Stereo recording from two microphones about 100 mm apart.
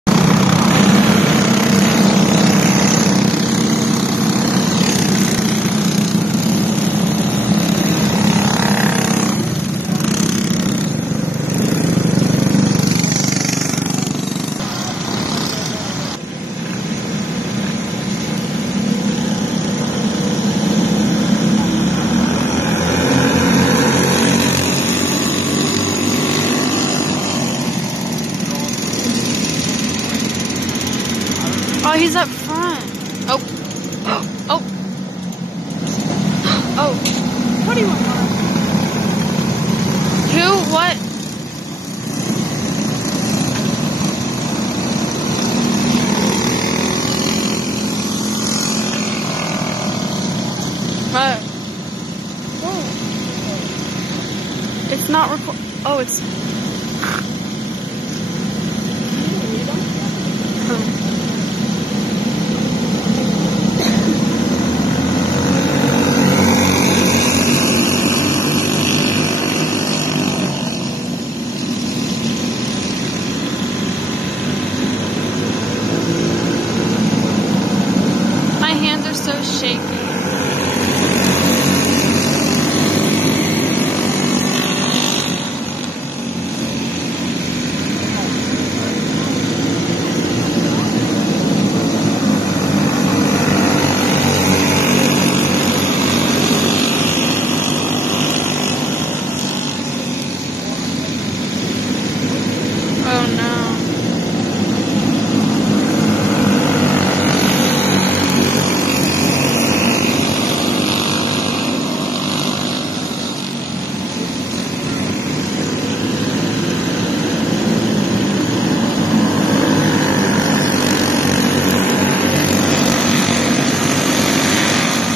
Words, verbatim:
Oh, he's up front. Oh. Oh. Oh. What do you want? Who? What? What? Whoa. It's not record. Oh, it's. So shaky. Oh no.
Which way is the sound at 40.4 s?
Centre (ahead or behind).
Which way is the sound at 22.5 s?
25° left (ahead or behind).